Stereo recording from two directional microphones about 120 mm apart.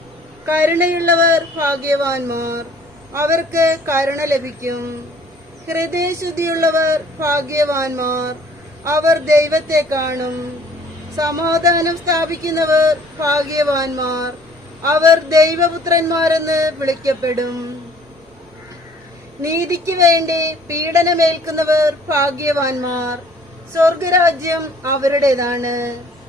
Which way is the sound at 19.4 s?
25° right (ahead or behind).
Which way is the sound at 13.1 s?
30° right (ahead or behind).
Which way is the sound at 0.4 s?
15° right (ahead or behind).